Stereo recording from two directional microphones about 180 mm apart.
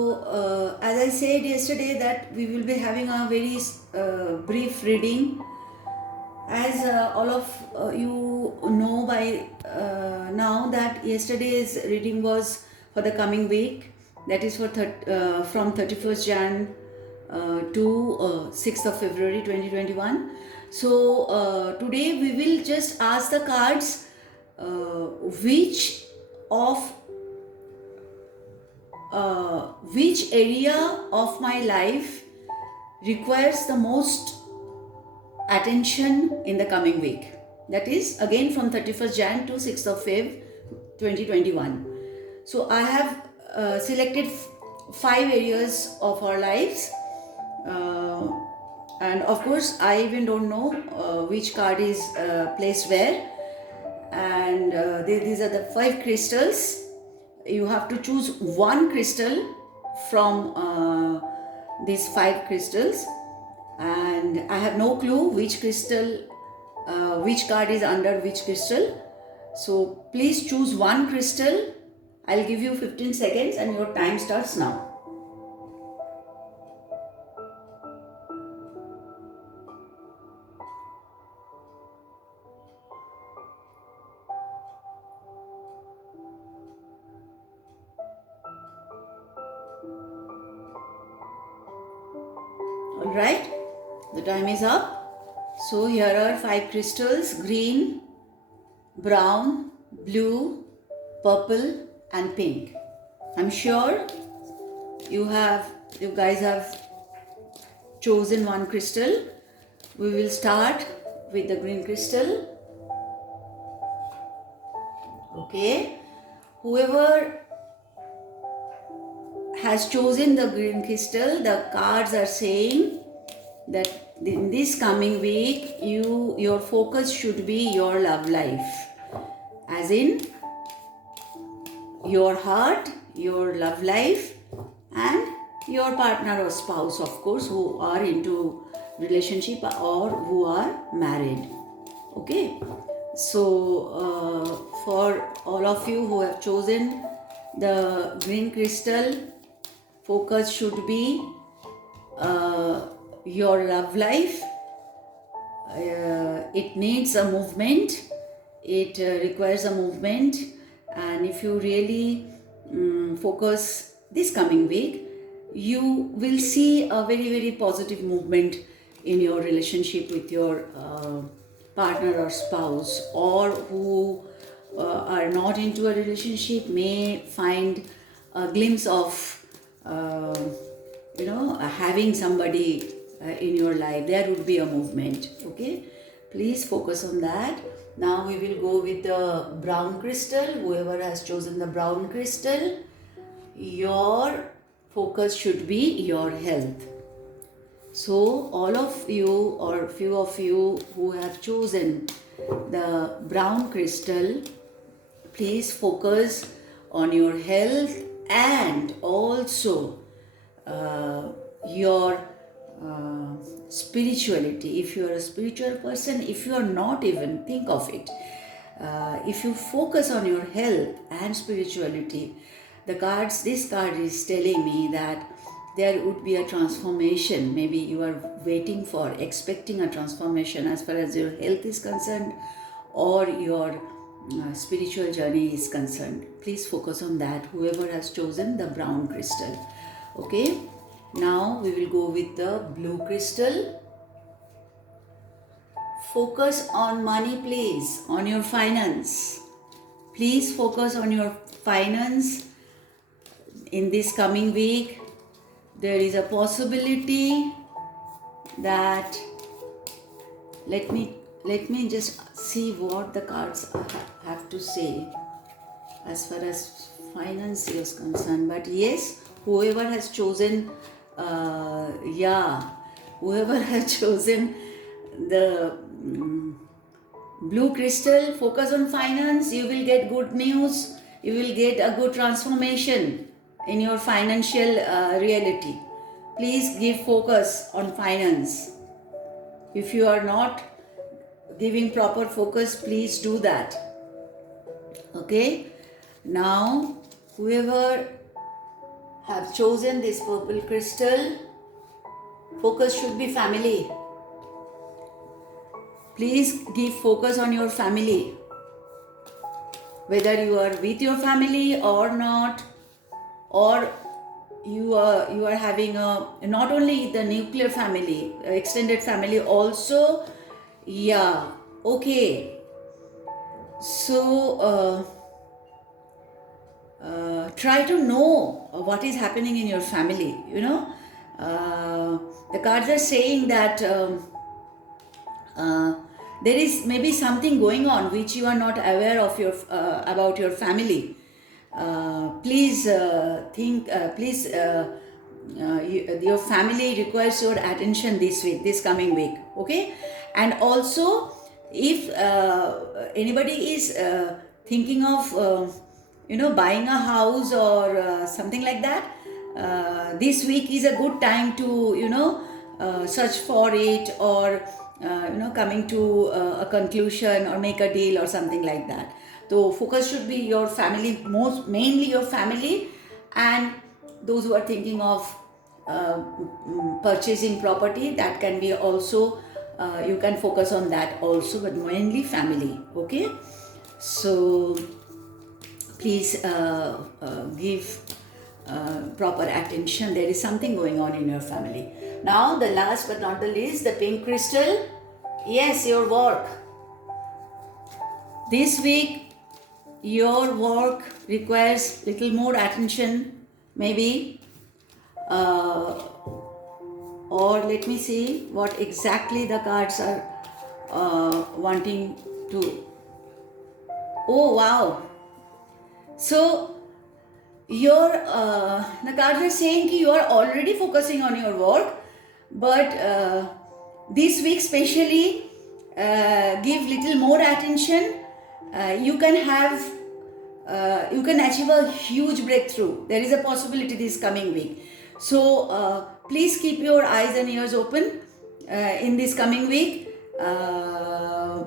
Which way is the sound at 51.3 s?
60° right (ahead or behind).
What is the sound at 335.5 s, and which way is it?
Music, 60° right (ahead or behind).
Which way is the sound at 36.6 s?
65° right (ahead or behind).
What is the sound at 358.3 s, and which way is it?
Speech, 60° right (ahead or behind).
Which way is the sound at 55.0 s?
60° right (ahead or behind).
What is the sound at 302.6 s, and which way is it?
A woman's voice, 50° right (ahead or behind).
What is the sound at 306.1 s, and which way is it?
A woman's voice, 65° right (ahead or behind).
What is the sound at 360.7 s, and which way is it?
Speech, 60° right (ahead or behind).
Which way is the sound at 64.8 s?
60° right (ahead or behind).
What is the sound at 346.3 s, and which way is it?
A woman's voice, 60° right (ahead or behind).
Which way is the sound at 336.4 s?
65° right (ahead or behind).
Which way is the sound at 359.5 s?
60° right (ahead or behind).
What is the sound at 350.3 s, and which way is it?
Speech, 60° right (ahead or behind).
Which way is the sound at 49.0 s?
60° right (ahead or behind).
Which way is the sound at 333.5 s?
60° right (ahead or behind).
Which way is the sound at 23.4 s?
65° right (ahead or behind).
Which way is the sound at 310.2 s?
65° right (ahead or behind).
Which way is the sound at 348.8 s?
60° right (ahead or behind).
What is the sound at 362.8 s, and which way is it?
Speech, 60° right (ahead or behind).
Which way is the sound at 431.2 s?
60° right (ahead or behind).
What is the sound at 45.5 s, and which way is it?
A woman's voice, 60° right (ahead or behind).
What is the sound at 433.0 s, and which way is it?
A woman's voice, 60° right (ahead or behind).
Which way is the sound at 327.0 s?
65° right (ahead or behind).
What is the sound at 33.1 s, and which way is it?
A woman's voice, 60° right (ahead or behind).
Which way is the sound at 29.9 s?
65° right (ahead or behind).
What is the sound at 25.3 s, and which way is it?
A woman's voice, 60° right (ahead or behind).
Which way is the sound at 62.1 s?
65° right (ahead or behind).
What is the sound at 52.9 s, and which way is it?
Speech, 70° right (ahead or behind).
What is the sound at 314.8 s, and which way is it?
A woman's voice, 60° right (ahead or behind).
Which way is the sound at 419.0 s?
60° right (ahead or behind).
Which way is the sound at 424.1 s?
60° right (ahead or behind).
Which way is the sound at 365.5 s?
60° right (ahead or behind).